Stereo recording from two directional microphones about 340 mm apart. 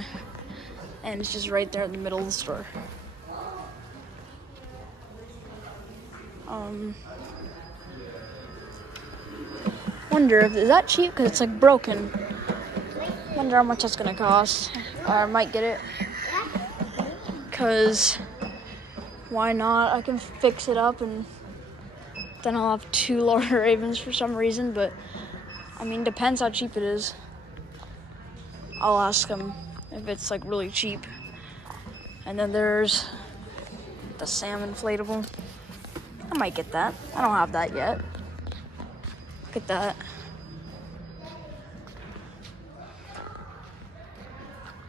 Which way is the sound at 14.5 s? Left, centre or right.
Right.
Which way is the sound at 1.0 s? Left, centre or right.
Centre.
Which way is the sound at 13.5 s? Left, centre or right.
Centre.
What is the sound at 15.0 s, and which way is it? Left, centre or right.
Speech, centre.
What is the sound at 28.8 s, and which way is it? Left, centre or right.
A woman's voice, centre.